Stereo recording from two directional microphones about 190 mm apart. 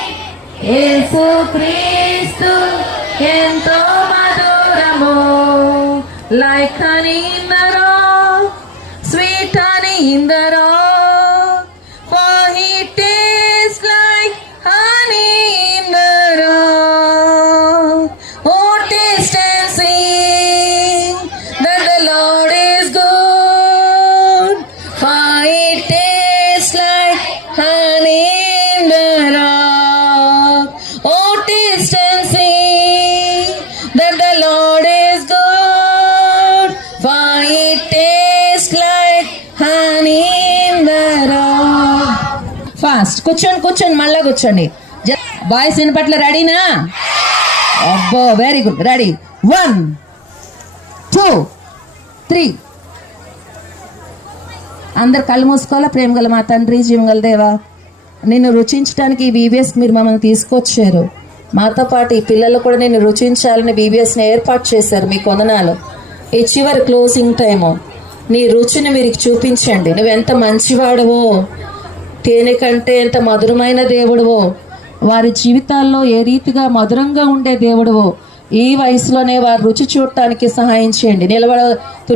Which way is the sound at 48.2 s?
35° left (ahead or behind).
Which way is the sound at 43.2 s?
35° left (ahead or behind).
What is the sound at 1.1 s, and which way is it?
Music, 30° left (ahead or behind).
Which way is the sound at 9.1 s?
55° left (ahead or behind).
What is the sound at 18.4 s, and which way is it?
Music, 45° left (ahead or behind).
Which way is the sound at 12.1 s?
60° left (ahead or behind).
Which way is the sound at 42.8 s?
30° left (ahead or behind).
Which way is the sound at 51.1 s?
40° left (ahead or behind).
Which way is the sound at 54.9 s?
45° left (ahead or behind).